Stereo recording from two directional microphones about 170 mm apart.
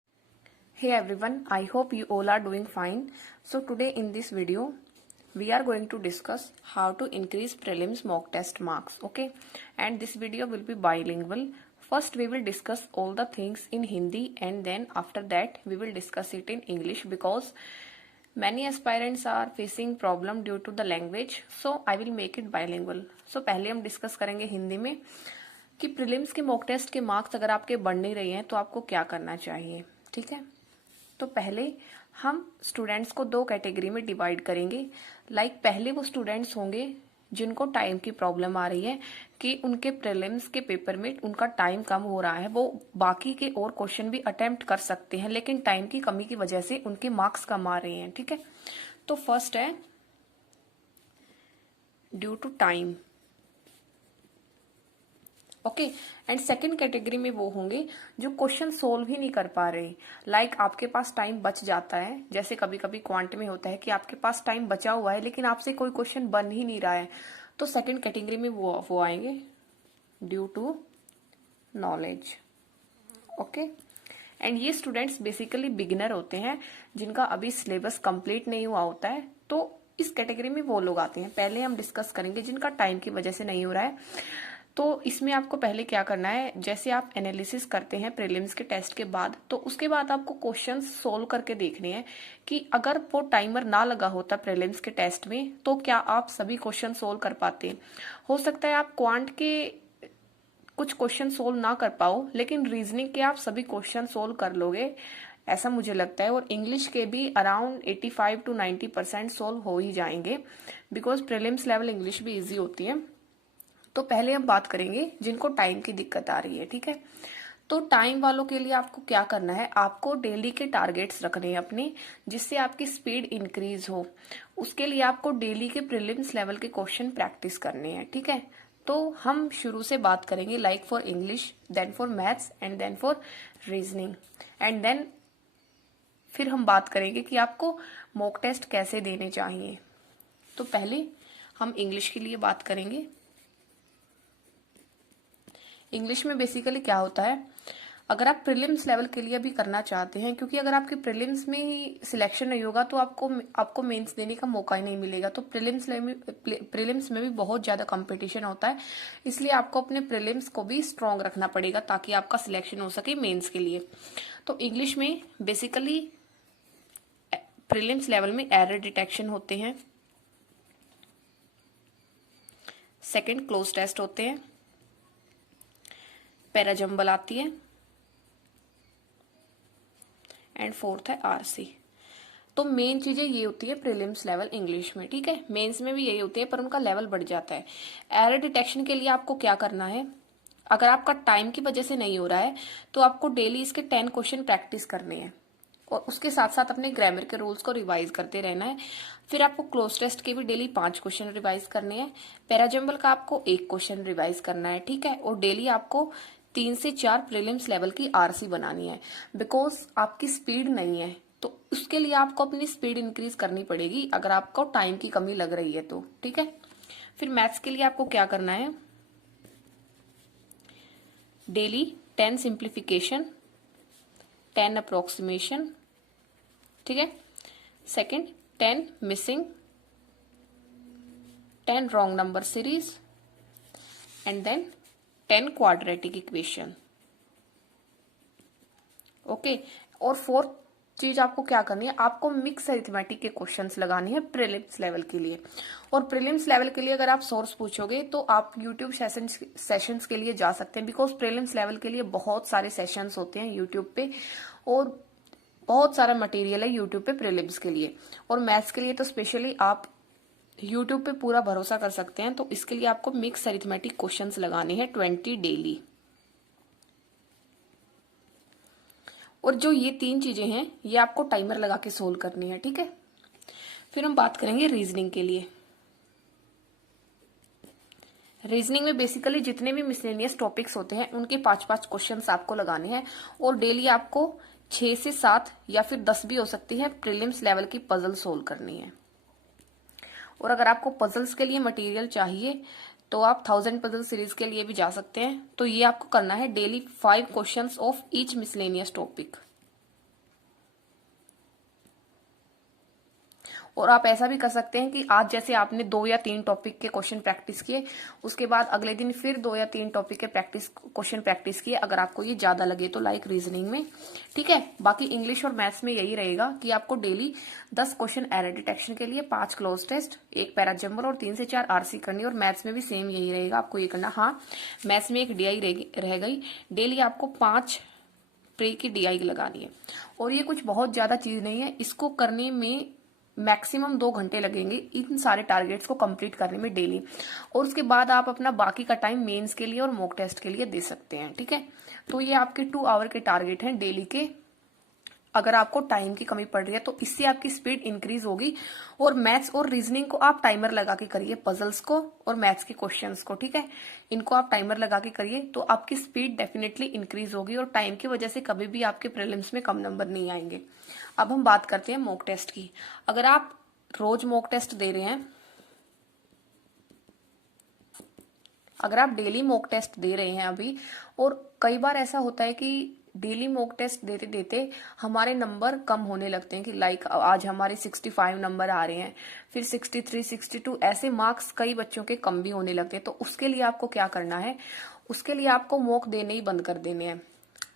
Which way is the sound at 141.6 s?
45° left (ahead or behind).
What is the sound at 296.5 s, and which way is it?
Speech, 25° left (ahead or behind).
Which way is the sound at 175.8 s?
40° left (ahead or behind).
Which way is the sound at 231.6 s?
30° left (ahead or behind).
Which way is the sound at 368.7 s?
20° left (ahead or behind).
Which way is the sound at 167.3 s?
40° left (ahead or behind).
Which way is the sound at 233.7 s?
25° left (ahead or behind).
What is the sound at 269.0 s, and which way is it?
A woman's voice, 20° left (ahead or behind).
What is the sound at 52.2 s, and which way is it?
A woman's voice, 55° left (ahead or behind).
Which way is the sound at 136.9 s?
10° left (ahead or behind).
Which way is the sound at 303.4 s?
20° left (ahead or behind).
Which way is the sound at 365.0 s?
25° left (ahead or behind).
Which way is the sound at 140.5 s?
25° left (ahead or behind).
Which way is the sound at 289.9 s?
15° left (ahead or behind).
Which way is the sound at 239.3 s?
30° left (ahead or behind).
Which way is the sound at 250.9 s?
15° left (ahead or behind).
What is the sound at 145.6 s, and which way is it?
A woman's voice, 30° left (ahead or behind).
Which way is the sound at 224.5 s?
30° left (ahead or behind).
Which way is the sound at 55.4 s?
30° left (ahead or behind).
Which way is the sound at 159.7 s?
20° left (ahead or behind).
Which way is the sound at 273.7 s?
30° left (ahead or behind).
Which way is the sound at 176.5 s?
40° left (ahead or behind).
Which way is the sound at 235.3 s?
35° left (ahead or behind).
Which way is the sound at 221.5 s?
35° left (ahead or behind).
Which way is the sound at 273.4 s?
30° left (ahead or behind).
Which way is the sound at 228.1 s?
30° left (ahead or behind).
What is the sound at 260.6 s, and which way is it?
Speech, 30° left (ahead or behind).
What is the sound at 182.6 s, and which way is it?
A woman's voice, 25° left (ahead or behind).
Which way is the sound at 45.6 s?
10° left (ahead or behind).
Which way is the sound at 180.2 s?
40° left (ahead or behind).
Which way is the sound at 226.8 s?
30° left (ahead or behind).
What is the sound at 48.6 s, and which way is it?
Speech, 30° left (ahead or behind).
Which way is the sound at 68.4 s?
30° left (ahead or behind).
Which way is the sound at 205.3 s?
35° left (ahead or behind).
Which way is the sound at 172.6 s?
40° left (ahead or behind).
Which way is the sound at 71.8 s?
20° left (ahead or behind).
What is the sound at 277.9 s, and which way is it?
A woman's voice, 35° left (ahead or behind).